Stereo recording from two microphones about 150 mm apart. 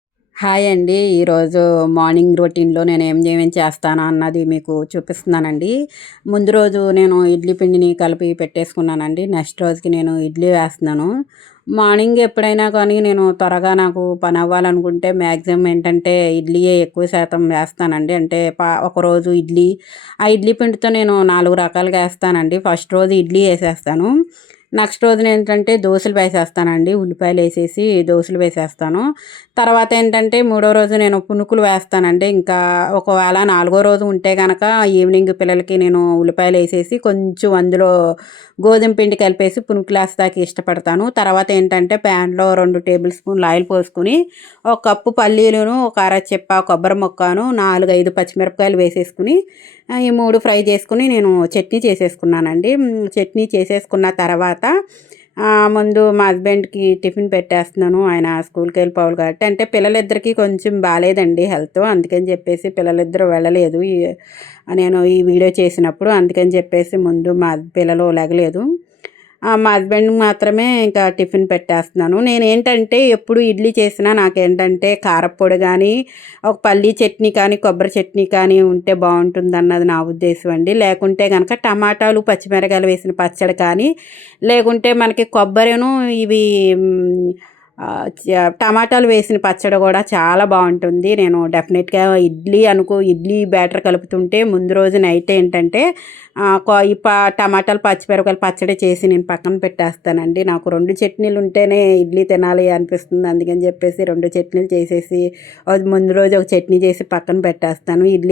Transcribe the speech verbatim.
Hi అండి. ఈరోజు morning రొటీన్‌లో నేను ఏం ఏమేం చేస్తాను అన్నది మీకు చూపిస్తున్నానండి. ముందు రోజు నేను ఇడ్లీ పిండిని కలిపి పెట్టేసుకున్నానండి. నెక్స్ట్ రోజుకి నేను ఇడ్లీ వేస్తున్నాను. మార్నింగ్ ఎప్పుడైనా కానీ నేను త్వరగా నాకు పని అవ్వాలనుకుంటే మ్యాక్సిమం ఏంటంటే ఇడ్లీయే ఎక్కువ శాతం వేస్తానండి. అంటే ప ఒకరోజు ఇడ్లీ, ఆ ఇడ్లీ పిండితో నేను నాలుగు రకాలుగా వేస్తానండి. ఫస్ట్ రోజు ఇడ్లీ వేసేస్తాను. నెక్స్ట్ రోజున ఏంటంటే దోశలు వేసేస్తానండి. ఉల్లిపాయలు వేసేసి దోశలు వేసేస్తాను. తర్వాత ఏంటంటే మూడో రోజు నేను పునుకులు వేస్తానండి. ఇంకా ఒకవేళ నాలుగో రోజు ఉంటే కనుక ఈవినింగ్ పిల్లలకి నేను ఉల్లిపాయలు వేసేసి కొంచెం అందులో గోధుమ పిండి కలిపేసి పునుకులు వేస్తాకి ఇష్టపడతాను. తర్వాత ఏంటంటే ప్యాన్లో రెండు టేబుల్ స్పూన్లు ఆయిల్ పోసుకుని ఒక కప్పు పల్లీలను, ఒక అర చెప్ప కొబ్బరి ముక్కను, నాలుగు ఐదు పచ్చిమిరపకాయలు వేసేసుకుని ఈ మూడు ఫ్రై చేసుకుని నేను చట్నీ చేసేసుకున్నానండి. చట్నీ చేసేసుకున్న తర్వాత ముందు మా హస్బెండ్కి టిఫిన్ పెట్టేస్తున్నాను. ఆయన స్కూల్కి వెళ్ళిపోవాలి కాబట్టి, అంటే పిల్లలిద్దరికీ కొంచెం బాగాలేదండి హెల్త్, అందుకని చెప్పేసి పిల్లలిద్దరూ వెళ్ళలేదు నేను ఈ వీడియో చేసినప్పుడు. అందుకని చెప్పేసి ముందు మా పిల్లలు లెగలేదు, మా హస్బెండ్ మాత్రమే ఇంకా టిఫిన్ పెట్టేస్తున్నాను. నేనేంటంటే ఎప్పుడు ఇడ్లీ చేసినా నాకేంటంటే కారపొడి కానీ, ఒక పల్లీ చట్నీ కానీ, కొబ్బరి చట్నీ కానీ ఉంటే బాగుంటుంది అన్నది నా ఉద్దేశం అండి. లేకుంటే కనుక టమాటాలు పచ్చిమిరకాయలు వేసిన పచ్చడి కానీ, లేకుంటే మనకి కొబ్బరిను ఇవి టమాటాలు వేసిన పచ్చడి కూడా చాలా బాగుంటుంది. నేను డెఫినెట్గా ఇడ్లీ అనుకో ఇడ్లీ బ్యాటర్ కలుపుతుంటే ముందు రోజు నైట్ ఏంటంటే ఈ ప టమాటాలు పచ్చిమిరపకాయలు పచ్చడి చేసి నేను పక్కన పెట్టేస్తానండి. నాకు రెండు చట్నీలు ఉంటేనే ఇడ్లీ తినాలి అనిపిస్తుంది. అందుకని చెప్పేసి రెండు చట్నీలు చేసేసి ముందు రోజు ఒక చట్నీ చేసి పక్కన పెట్టేస్తాను. ఇడ్లీ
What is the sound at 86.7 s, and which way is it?
Speech, 10° left (ahead or behind).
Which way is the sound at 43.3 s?
10° left (ahead or behind).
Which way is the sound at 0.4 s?
30° left (ahead or behind).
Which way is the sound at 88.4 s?
20° left (ahead or behind).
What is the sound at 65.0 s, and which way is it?
Speech, 20° left (ahead or behind).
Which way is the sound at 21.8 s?
35° left (ahead or behind).